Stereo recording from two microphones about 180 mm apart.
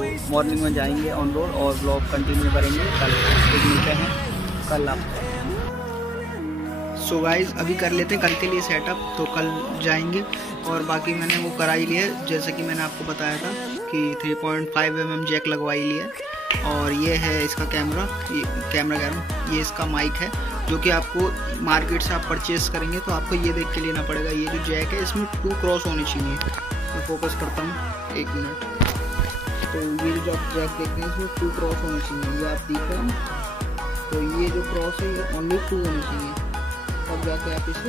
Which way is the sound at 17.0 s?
15° left (ahead or behind).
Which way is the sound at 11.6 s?
5° left (ahead or behind).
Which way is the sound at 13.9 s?
5° left (ahead or behind).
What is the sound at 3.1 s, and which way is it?
Speech, 70° left (ahead or behind).